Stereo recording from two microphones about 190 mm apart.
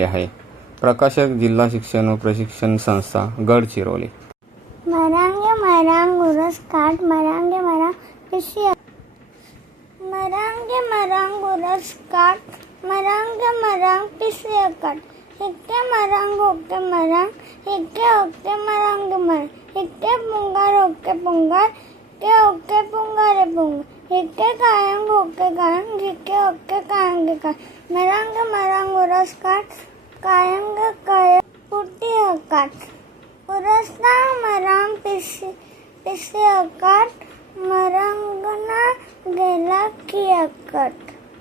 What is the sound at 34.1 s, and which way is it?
Child singing, 15° right (ahead or behind).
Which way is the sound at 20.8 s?
20° right (ahead or behind).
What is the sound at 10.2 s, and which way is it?
A child's voice, 15° right (ahead or behind).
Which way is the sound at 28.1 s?
15° right (ahead or behind).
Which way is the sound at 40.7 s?
20° right (ahead or behind).